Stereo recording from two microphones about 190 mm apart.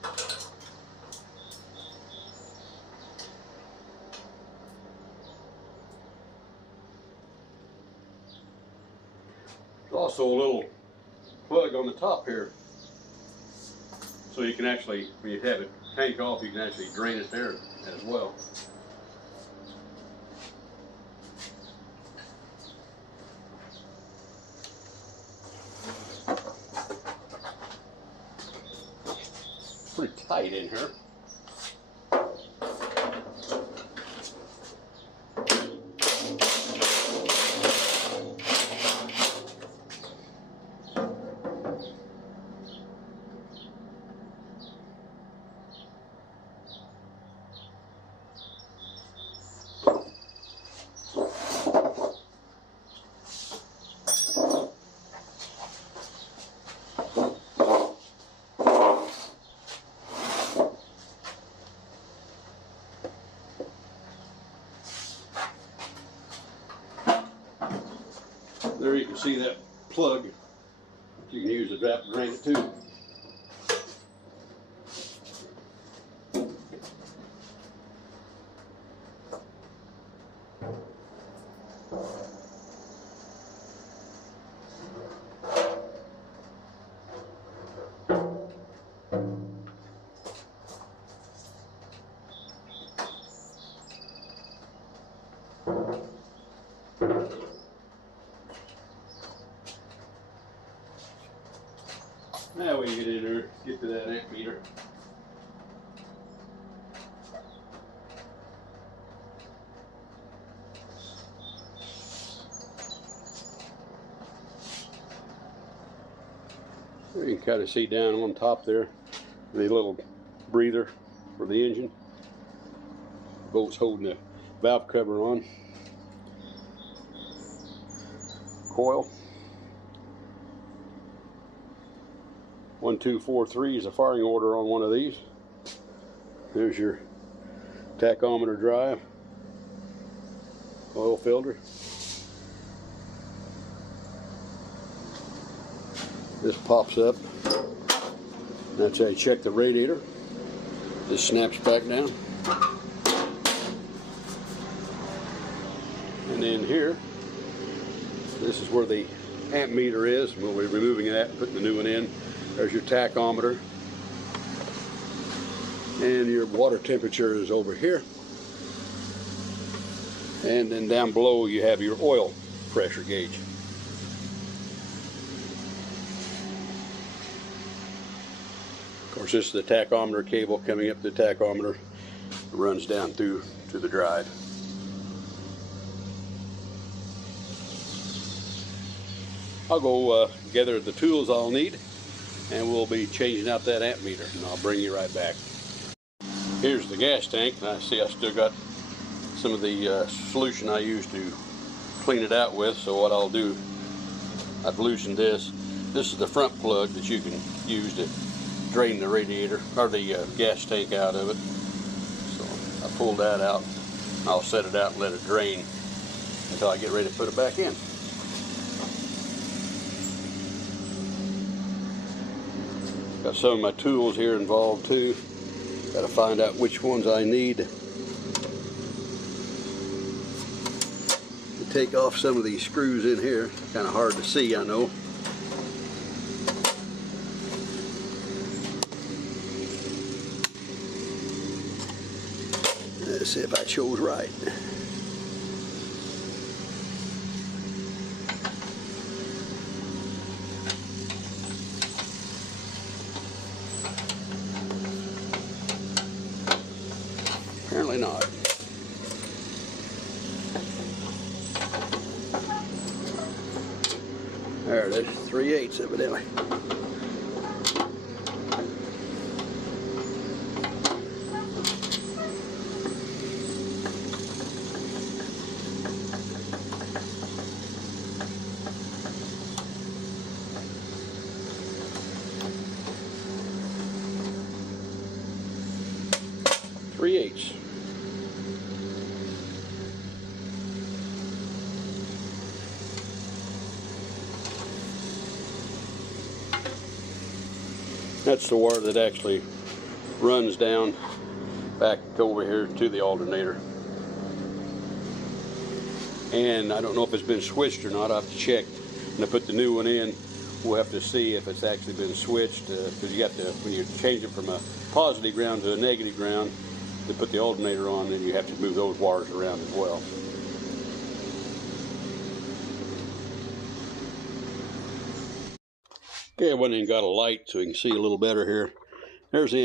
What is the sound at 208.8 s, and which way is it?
Speech, 10° left (ahead or behind).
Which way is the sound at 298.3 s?
10° left (ahead or behind).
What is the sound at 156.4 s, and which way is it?
Speech, 10° right (ahead or behind).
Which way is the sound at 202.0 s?
Centre (ahead or behind).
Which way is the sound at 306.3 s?
5° right (ahead or behind).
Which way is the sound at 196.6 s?
Centre (ahead or behind).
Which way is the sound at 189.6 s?
5° left (ahead or behind).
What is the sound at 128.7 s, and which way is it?
Speech, 10° right (ahead or behind).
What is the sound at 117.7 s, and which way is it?
Speech, 20° right (ahead or behind).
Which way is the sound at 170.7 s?
Centre (ahead or behind).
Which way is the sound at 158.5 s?
15° right (ahead or behind).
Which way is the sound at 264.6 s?
10° right (ahead or behind).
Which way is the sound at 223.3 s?
5° left (ahead or behind).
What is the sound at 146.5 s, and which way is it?
Speech, 20° left (ahead or behind).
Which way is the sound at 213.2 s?
Centre (ahead or behind).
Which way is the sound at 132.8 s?
20° right (ahead or behind).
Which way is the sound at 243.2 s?
Centre (ahead or behind).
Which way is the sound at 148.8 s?
15° left (ahead or behind).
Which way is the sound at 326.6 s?
35° right (ahead or behind).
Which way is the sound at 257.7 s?
5° left (ahead or behind).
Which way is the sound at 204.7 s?
Centre (ahead or behind).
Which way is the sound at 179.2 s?
5° right (ahead or behind).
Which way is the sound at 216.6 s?
10° left (ahead or behind).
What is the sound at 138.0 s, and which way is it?
Speech, 5° right (ahead or behind).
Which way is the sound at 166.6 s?
35° right (ahead or behind).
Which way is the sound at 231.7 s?
5° left (ahead or behind).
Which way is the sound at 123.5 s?
30° right (ahead or behind).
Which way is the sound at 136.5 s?
10° right (ahead or behind).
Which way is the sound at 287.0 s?
5° right (ahead or behind).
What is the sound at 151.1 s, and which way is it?
Speech, 35° left (ahead or behind).